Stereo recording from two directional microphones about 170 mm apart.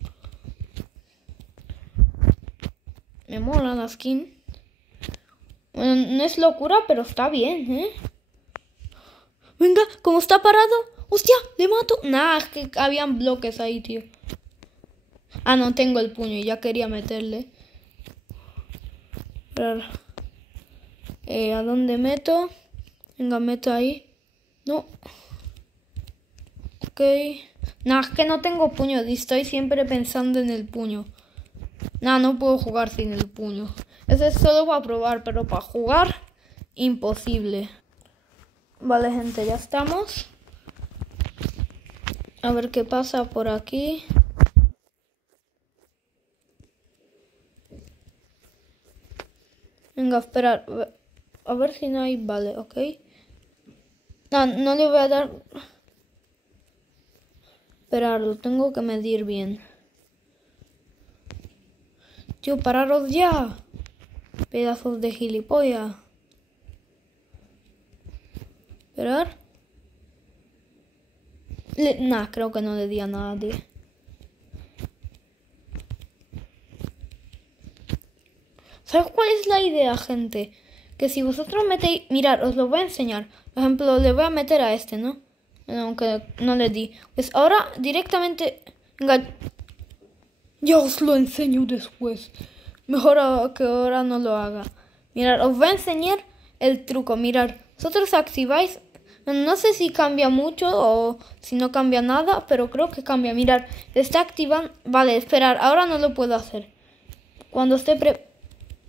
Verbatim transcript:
Me mola la skin. Bueno, no es locura, pero está bien, ¿eh? Venga, como está parado. ¡Hostia! ¡Le mato! Nah, es que habían bloques ahí, tío. Ah, no tengo el puño y ya quería meterle. Eh, ¿A dónde meto? Venga, meto ahí. No. Ok. Nah, es que no tengo puño. Estoy siempre pensando en el puño. Nah, no puedo jugar sin el puño. Eso es solo para probar, pero para jugar, imposible. Vale, gente, ya estamos. A ver qué pasa por aquí. Venga, esperar. A ver si no hay... Vale, ok. No, no le voy a dar... Esperar, lo tengo que medir bien. Tío, pararos ya. Pedazos de gilipollas. Esperar. Le... Nah, creo que no le di a nadie. ¿Sabes cuál es la idea, gente? Que si vosotros metéis... Mirad, os lo voy a enseñar. Por ejemplo, le voy a meter a este, ¿no? Aunque no le di. Pues ahora directamente... Venga. Ya os lo enseño después. Mejor que ahora no lo haga. Mirad, os voy a enseñar el truco. Mirad, vosotros activáis... No sé si cambia mucho o si no cambia nada, pero creo que cambia. Mirad, está activando... Vale, esperar, ahora no lo puedo hacer. Cuando esté pre...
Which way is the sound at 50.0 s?
Centre (ahead or behind).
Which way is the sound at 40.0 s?
5° left (ahead or behind).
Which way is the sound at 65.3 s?
5° right (ahead or behind).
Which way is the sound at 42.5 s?
Centre (ahead or behind).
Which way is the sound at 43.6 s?
Centre (ahead or behind).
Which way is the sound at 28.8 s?
Centre (ahead or behind).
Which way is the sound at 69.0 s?
Centre (ahead or behind).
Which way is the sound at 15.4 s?
5° left (ahead or behind).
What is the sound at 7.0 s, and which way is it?
Speech, 10° left (ahead or behind).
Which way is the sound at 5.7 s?
5° left (ahead or behind).